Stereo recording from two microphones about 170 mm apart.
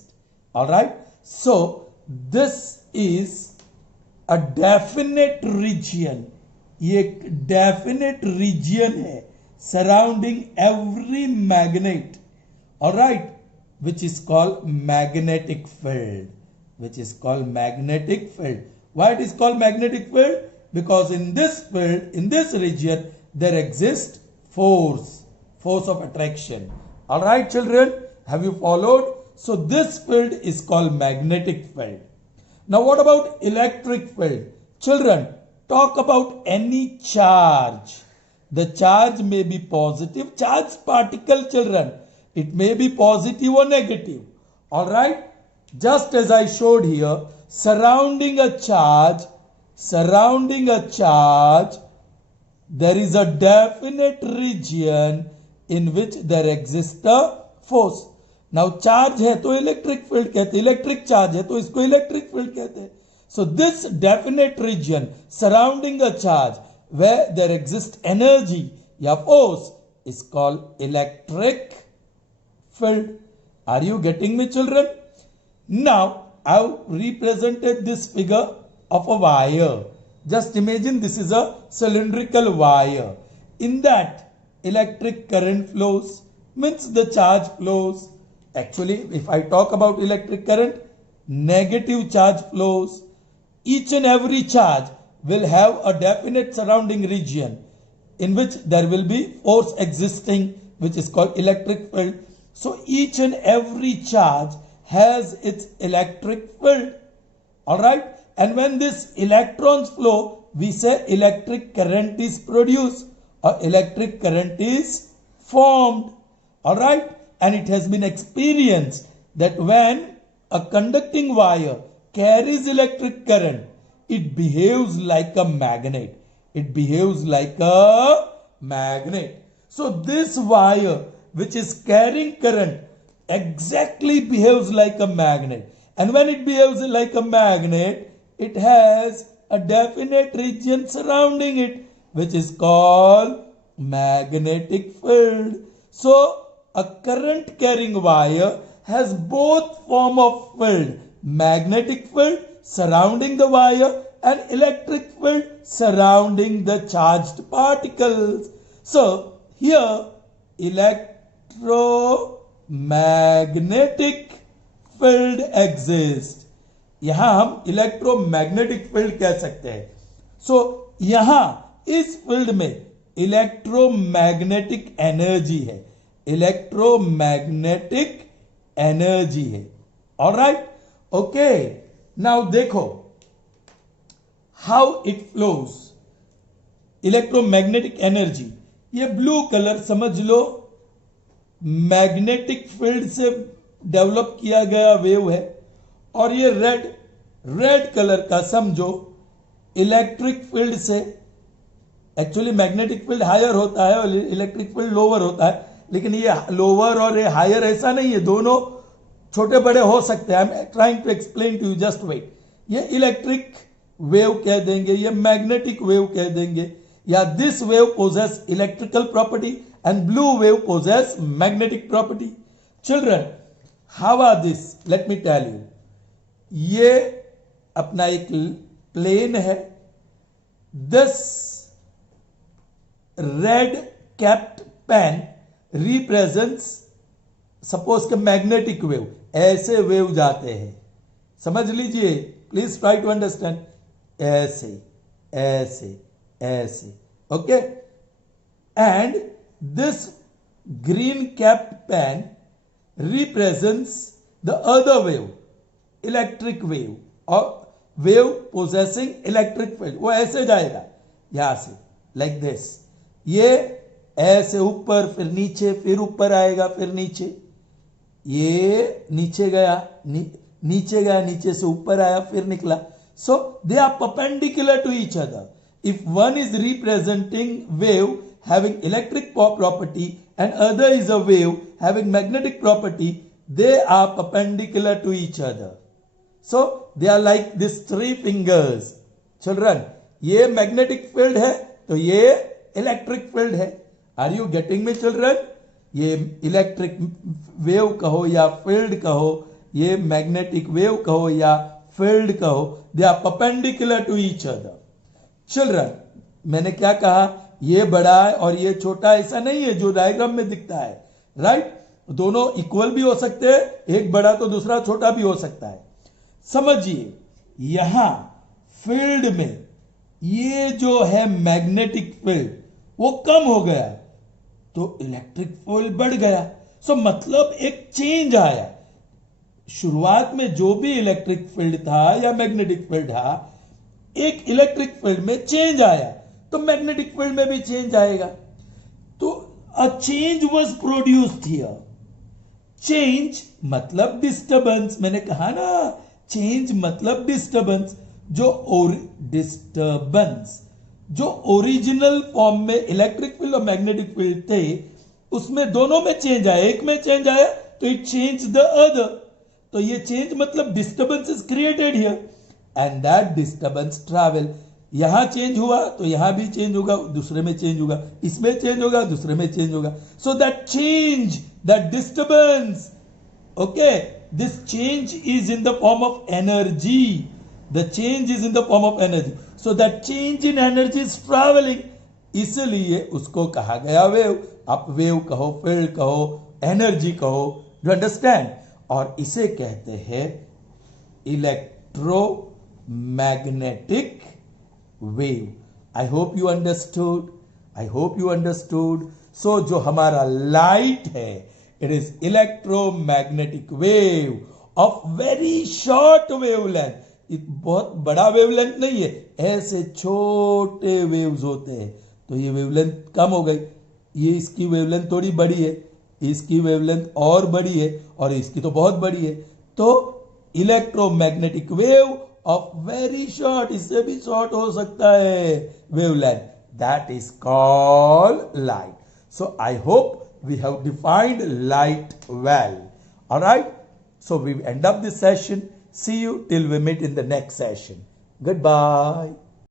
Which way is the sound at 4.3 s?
30° left (ahead or behind).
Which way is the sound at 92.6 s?
40° left (ahead or behind).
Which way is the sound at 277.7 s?
25° left (ahead or behind).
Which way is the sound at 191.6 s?
40° left (ahead or behind).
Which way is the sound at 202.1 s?
35° left (ahead or behind).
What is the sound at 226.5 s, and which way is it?
Speech, 25° left (ahead or behind).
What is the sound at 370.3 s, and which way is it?
A man's voice, 30° left (ahead or behind).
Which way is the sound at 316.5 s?
40° left (ahead or behind).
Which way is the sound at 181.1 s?
25° left (ahead or behind).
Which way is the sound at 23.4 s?
50° left (ahead or behind).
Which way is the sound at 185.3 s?
40° left (ahead or behind).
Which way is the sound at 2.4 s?
30° left (ahead or behind).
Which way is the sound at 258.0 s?
25° left (ahead or behind).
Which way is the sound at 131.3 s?
15° left (ahead or behind).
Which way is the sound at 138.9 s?
35° left (ahead or behind).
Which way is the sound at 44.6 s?
25° left (ahead or behind).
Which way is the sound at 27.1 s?
20° left (ahead or behind).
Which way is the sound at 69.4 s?
35° left (ahead or behind).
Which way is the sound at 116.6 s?
45° left (ahead or behind).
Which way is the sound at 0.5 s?
45° left (ahead or behind).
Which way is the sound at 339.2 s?
40° left (ahead or behind).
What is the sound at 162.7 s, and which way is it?
A man's voice, 35° left (ahead or behind).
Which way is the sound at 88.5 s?
25° left (ahead or behind).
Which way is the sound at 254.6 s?
25° left (ahead or behind).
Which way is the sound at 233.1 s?
25° left (ahead or behind).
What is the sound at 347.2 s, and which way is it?
A man's voice, 45° left (ahead or behind).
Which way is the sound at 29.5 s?
40° left (ahead or behind).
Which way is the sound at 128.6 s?
30° left (ahead or behind).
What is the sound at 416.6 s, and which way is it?
A man's voice, 30° left (ahead or behind).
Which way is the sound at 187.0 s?
40° left (ahead or behind).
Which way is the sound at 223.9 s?
20° left (ahead or behind).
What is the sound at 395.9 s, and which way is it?
A man's voice, 25° left (ahead or behind).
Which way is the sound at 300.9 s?
25° left (ahead or behind).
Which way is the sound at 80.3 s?
25° left (ahead or behind).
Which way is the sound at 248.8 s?
25° left (ahead or behind).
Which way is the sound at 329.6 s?
45° left (ahead or behind).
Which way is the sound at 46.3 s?
25° left (ahead or behind).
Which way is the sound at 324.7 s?
40° left (ahead or behind).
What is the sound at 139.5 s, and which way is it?
Speech, 35° left (ahead or behind).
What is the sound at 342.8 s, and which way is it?
Speech, 45° left (ahead or behind).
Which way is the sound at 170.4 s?
35° left (ahead or behind).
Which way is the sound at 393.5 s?
30° left (ahead or behind).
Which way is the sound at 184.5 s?
20° left (ahead or behind).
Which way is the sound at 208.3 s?
20° left (ahead or behind).